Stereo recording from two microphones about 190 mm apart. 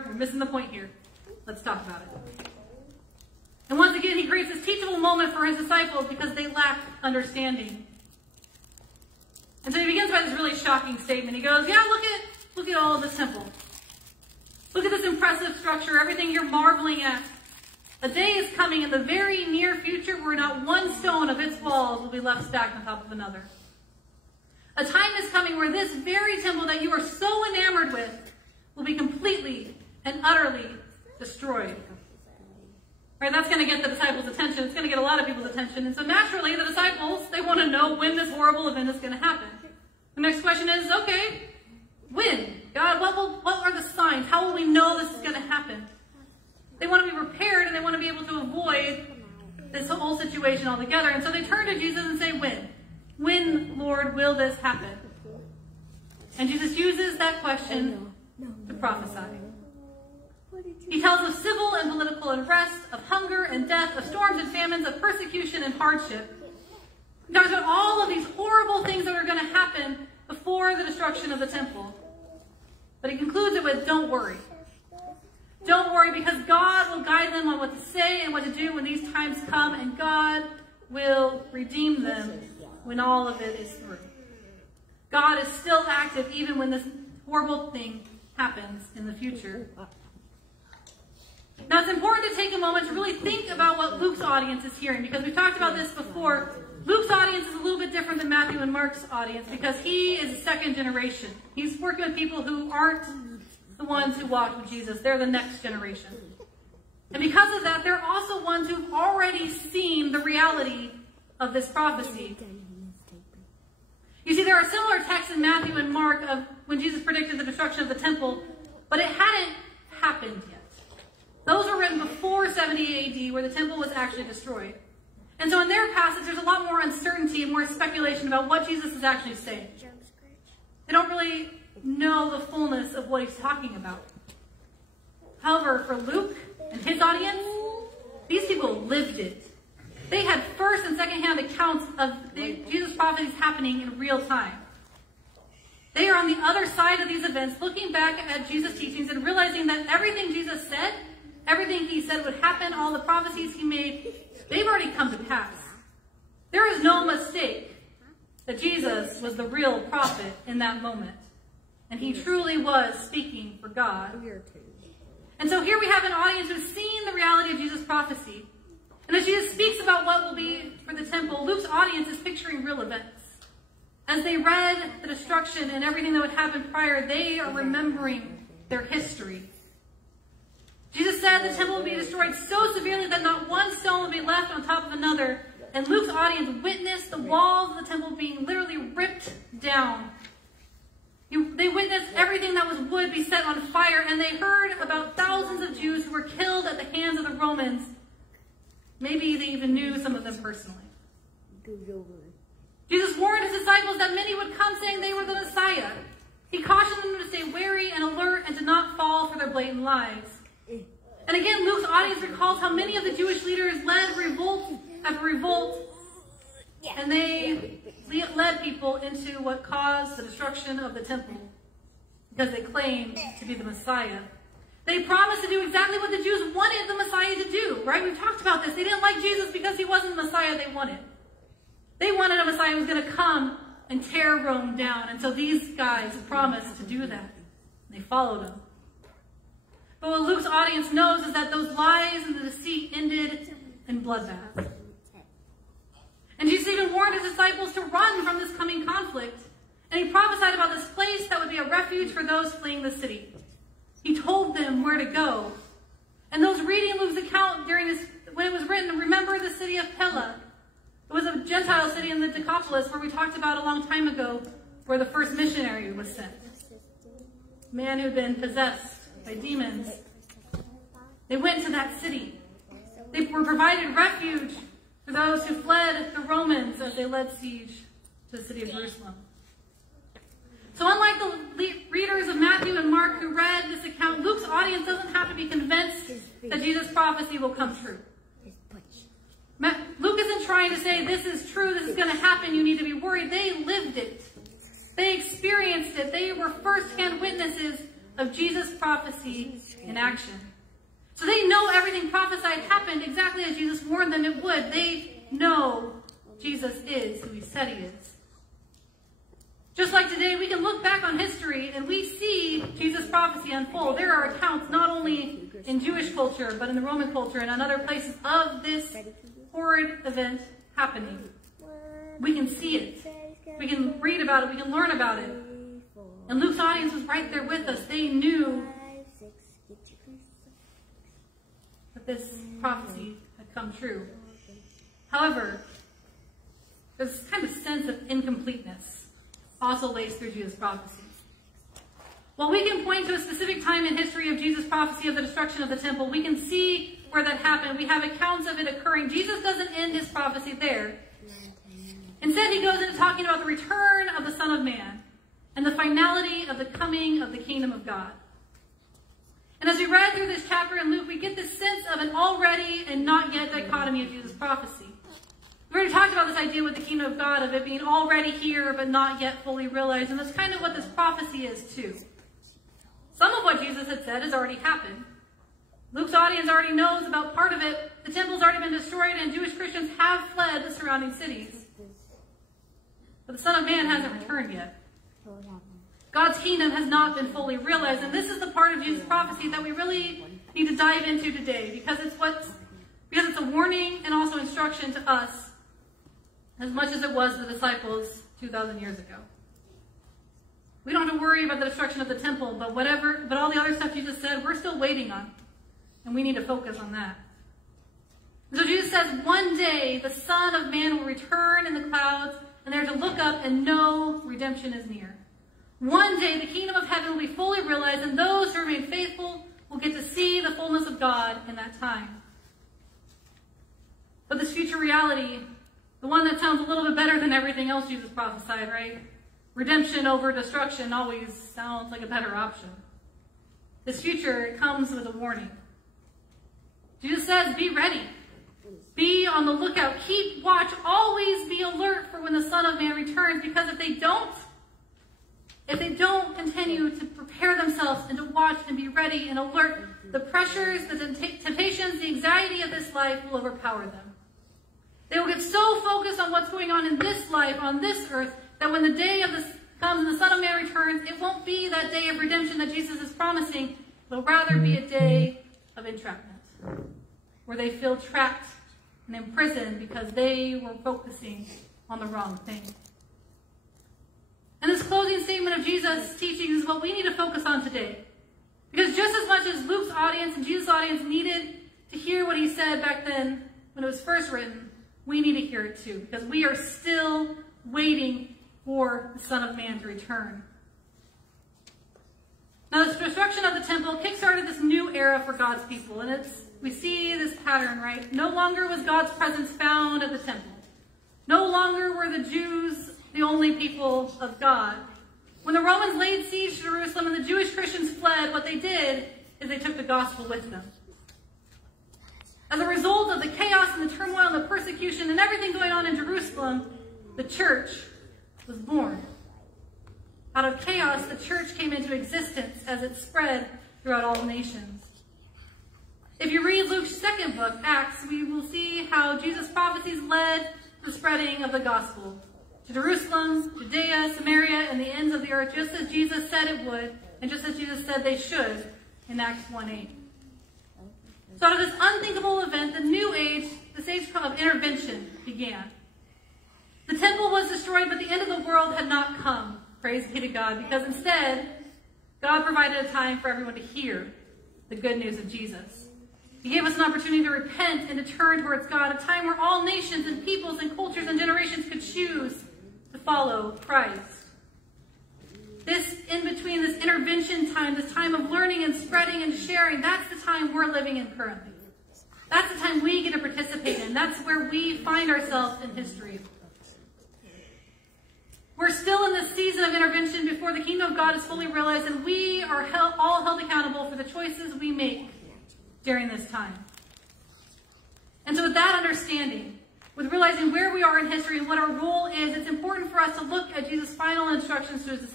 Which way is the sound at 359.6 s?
10° right (ahead or behind).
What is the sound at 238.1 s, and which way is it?
A man's voice, 10° right (ahead or behind).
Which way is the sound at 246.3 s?
10° right (ahead or behind).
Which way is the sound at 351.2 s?
40° right (ahead or behind).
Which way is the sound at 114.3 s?
10° right (ahead or behind).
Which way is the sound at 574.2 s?
10° right (ahead or behind).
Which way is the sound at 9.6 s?
10° right (ahead or behind).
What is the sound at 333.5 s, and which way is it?
A woman's voice, 10° right (ahead or behind).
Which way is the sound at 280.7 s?
10° right (ahead or behind).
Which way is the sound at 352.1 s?
10° right (ahead or behind).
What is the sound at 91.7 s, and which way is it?
A man's voice, 10° right (ahead or behind).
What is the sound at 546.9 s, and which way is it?
A woman's voice, 10° right (ahead or behind).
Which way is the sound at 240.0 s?
10° right (ahead or behind).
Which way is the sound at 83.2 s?
40° right (ahead or behind).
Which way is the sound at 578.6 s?
10° right (ahead or behind).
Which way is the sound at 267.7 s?
10° right (ahead or behind).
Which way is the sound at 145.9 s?
10° right (ahead or behind).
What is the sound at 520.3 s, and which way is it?
A man's voice, 10° right (ahead or behind).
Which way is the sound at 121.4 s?
10° right (ahead or behind).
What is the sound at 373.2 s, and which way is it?
A man's voice, 10° right (ahead or behind).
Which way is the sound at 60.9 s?
10° right (ahead or behind).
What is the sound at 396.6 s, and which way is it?
A woman's voice, 10° right (ahead or behind).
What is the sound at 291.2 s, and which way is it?
A woman's voice, 10° right (ahead or behind).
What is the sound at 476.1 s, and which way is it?
A woman's voice, 10° right (ahead or behind).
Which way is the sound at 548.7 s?
10° right (ahead or behind).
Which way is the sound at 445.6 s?
10° right (ahead or behind).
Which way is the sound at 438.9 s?
10° right (ahead or behind).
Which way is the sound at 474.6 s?
10° right (ahead or behind).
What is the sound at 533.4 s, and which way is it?
Singing, 20° right (ahead or behind).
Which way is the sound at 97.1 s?
10° right (ahead or behind).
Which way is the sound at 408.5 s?
10° right (ahead or behind).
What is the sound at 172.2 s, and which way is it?
A woman's voice, 10° right (ahead or behind).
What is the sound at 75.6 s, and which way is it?
A man's voice, 10° right (ahead or behind).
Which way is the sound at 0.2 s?
10° right (ahead or behind).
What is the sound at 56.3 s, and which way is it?
A woman's voice, 10° right (ahead or behind).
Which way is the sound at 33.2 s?
10° right (ahead or behind).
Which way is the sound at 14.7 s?
10° right (ahead or behind).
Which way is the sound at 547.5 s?
10° right (ahead or behind).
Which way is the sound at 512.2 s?
10° right (ahead or behind).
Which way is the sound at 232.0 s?
10° right (ahead or behind).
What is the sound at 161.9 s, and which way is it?
A woman's voice, 10° right (ahead or behind).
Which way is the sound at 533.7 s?
10° right (ahead or behind).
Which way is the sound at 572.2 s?
10° right (ahead or behind).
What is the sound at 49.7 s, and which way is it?
A woman's voice, 10° right (ahead or behind).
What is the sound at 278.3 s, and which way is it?
A woman's voice, 10° right (ahead or behind).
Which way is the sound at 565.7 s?
10° right (ahead or behind).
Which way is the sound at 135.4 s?
10° right (ahead or behind).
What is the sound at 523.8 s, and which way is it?
A woman's voice, 10° right (ahead or behind).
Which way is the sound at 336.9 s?
10° right (ahead or behind).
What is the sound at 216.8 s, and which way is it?
A woman's voice, 10° right (ahead or behind).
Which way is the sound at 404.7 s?
10° right (ahead or behind).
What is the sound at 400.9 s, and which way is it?
A woman's voice, 10° right (ahead or behind).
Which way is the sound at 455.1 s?
10° right (ahead or behind).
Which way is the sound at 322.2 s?
10° right (ahead or behind).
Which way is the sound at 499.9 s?
10° right (ahead or behind).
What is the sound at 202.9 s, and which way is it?
A woman's voice, 10° right (ahead or behind).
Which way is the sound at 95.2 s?
10° right (ahead or behind).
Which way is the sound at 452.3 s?
10° right (ahead or behind).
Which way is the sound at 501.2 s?
10° right (ahead or behind).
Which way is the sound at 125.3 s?
10° right (ahead or behind).